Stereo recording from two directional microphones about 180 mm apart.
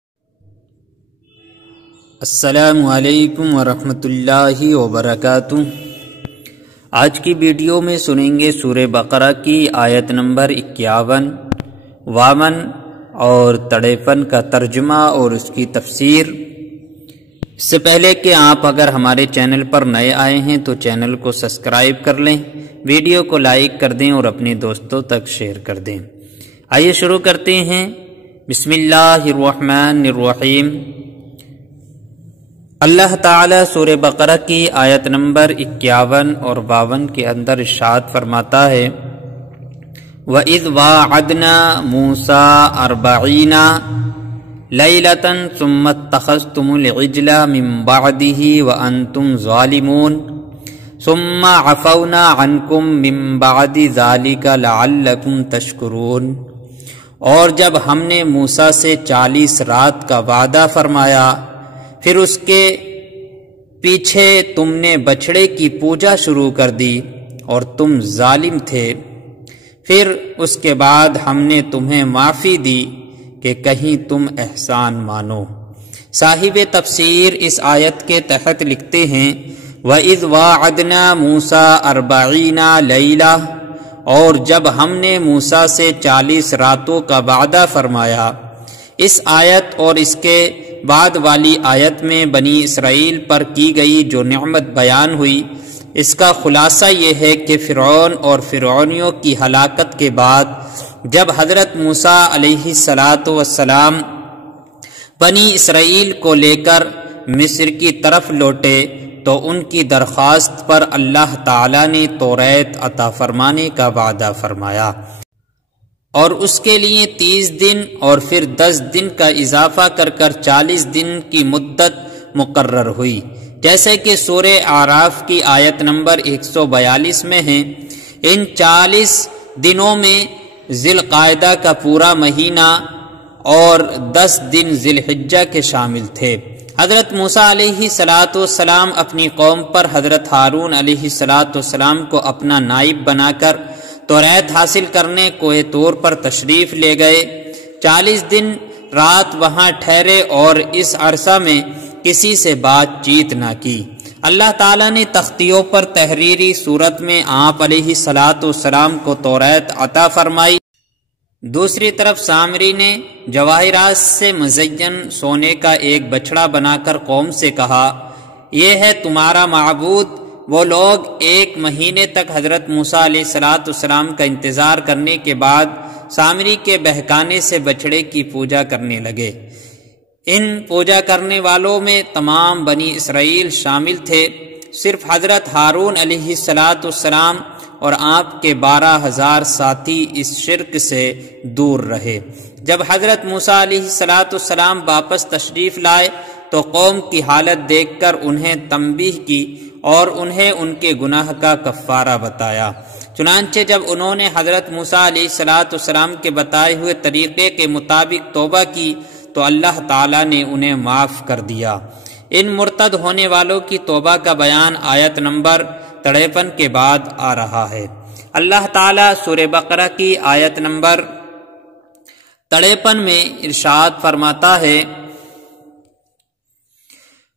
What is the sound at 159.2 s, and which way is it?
A man's voice, 20° right (ahead or behind).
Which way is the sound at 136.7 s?
20° right (ahead or behind).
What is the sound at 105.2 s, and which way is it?
A man's voice, 20° right (ahead or behind).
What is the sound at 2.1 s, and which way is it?
A man's voice, 25° right (ahead or behind).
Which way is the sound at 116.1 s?
20° right (ahead or behind).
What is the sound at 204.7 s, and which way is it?
A man's voice, 20° right (ahead or behind).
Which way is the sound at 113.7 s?
20° right (ahead or behind).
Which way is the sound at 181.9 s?
20° right (ahead or behind).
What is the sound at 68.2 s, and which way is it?
A man's voice, 25° right (ahead or behind).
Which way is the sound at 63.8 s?
20° right (ahead or behind).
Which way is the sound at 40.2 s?
15° right (ahead or behind).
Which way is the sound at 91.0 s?
20° right (ahead or behind).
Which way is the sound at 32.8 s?
20° right (ahead or behind).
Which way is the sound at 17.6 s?
20° right (ahead or behind).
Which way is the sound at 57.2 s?
25° right (ahead or behind).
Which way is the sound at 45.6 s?
10° right (ahead or behind).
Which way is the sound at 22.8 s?
15° right (ahead or behind).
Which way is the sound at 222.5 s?
25° right (ahead or behind).